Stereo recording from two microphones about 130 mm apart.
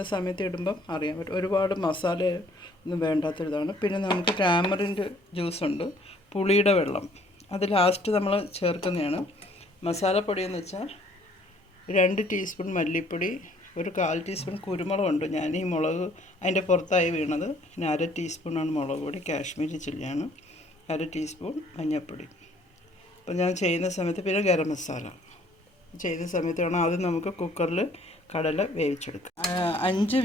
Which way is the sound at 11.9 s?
75° left (ahead or behind).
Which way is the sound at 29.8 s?
40° left (ahead or behind).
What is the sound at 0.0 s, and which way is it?
Speech, 35° left (ahead or behind).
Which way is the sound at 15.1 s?
60° left (ahead or behind).